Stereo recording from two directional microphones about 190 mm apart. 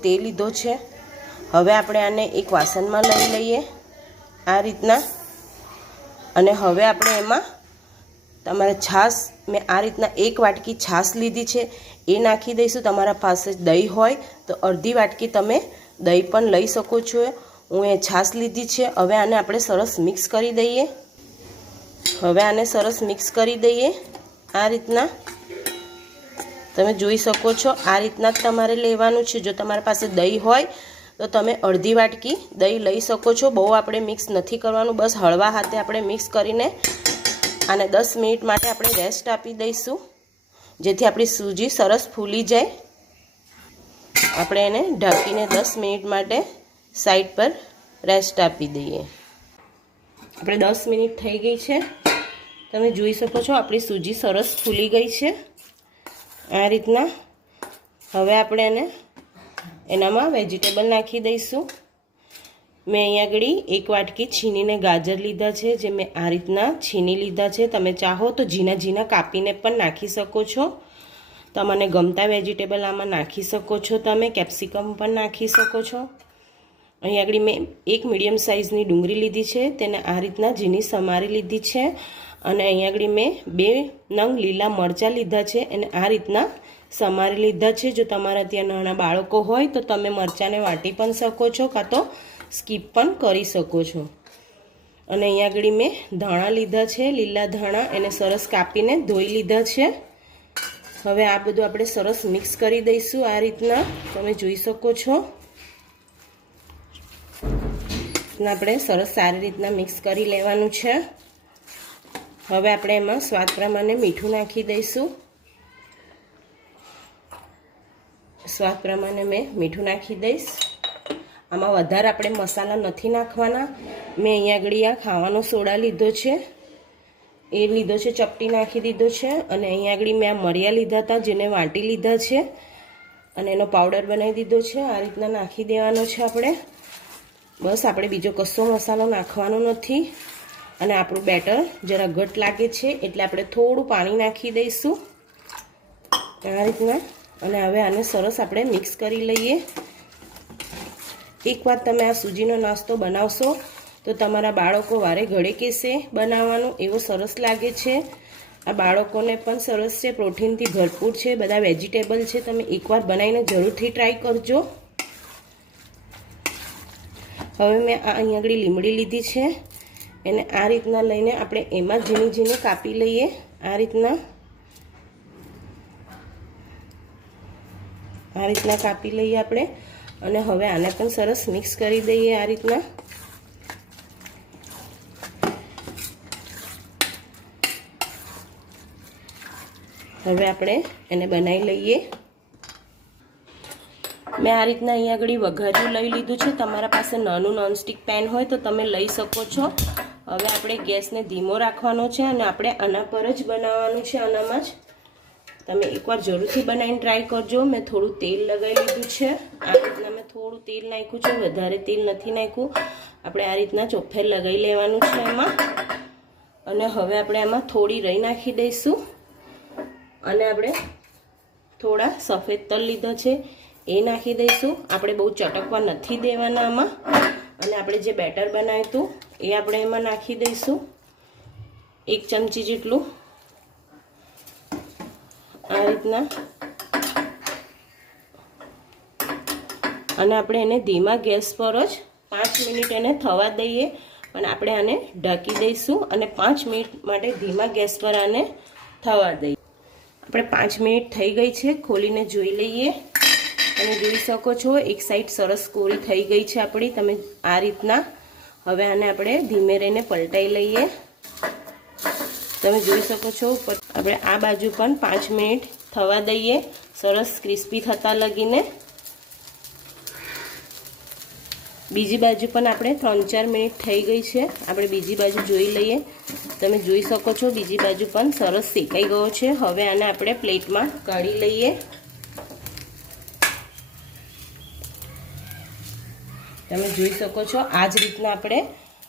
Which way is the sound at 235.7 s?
30° right (ahead or behind).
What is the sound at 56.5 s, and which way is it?
Speech, 40° right (ahead or behind).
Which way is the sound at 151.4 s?
50° right (ahead or behind).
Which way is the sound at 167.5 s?
45° right (ahead or behind).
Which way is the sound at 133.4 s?
45° right (ahead or behind).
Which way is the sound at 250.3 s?
50° right (ahead or behind).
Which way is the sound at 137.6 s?
50° right (ahead or behind).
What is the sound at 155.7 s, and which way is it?
Speech, 50° right (ahead or behind).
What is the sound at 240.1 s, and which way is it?
Speech, 30° right (ahead or behind).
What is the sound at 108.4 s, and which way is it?
Speech, 50° right (ahead or behind).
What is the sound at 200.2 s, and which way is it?
Speech, 30° right (ahead or behind).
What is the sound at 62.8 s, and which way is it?
Speech, 40° right (ahead or behind).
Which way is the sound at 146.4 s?
45° right (ahead or behind).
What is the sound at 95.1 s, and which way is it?
Speech, 45° right (ahead or behind).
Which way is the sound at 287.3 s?
55° left (ahead or behind).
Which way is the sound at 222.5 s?
35° right (ahead or behind).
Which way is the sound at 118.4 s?
55° right (ahead or behind).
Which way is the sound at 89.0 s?
40° right (ahead or behind).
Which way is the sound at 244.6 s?
35° right (ahead or behind).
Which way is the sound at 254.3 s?
50° right (ahead or behind).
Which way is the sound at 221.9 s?
40° right (ahead or behind).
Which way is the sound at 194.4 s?
25° right (ahead or behind).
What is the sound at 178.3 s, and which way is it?
Speech, 45° right (ahead or behind).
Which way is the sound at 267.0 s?
40° left (ahead or behind).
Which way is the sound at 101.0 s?
50° right (ahead or behind).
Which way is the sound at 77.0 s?
35° right (ahead or behind).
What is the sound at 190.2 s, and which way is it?
Speech, 50° right (ahead or behind).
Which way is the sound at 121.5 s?
55° right (ahead or behind).